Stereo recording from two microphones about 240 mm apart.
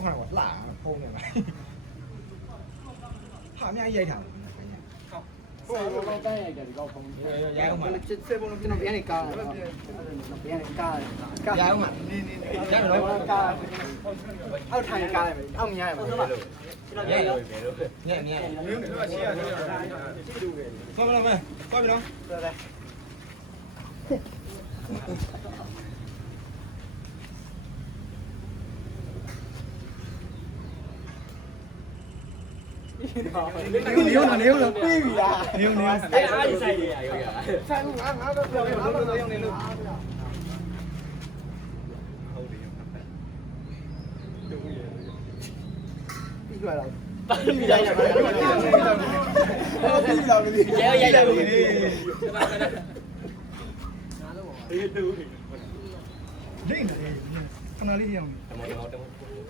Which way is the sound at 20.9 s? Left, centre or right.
Right.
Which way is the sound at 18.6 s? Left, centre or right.
Centre.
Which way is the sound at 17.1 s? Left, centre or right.
Right.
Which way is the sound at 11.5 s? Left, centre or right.
Centre.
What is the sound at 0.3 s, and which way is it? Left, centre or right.
Speech, right.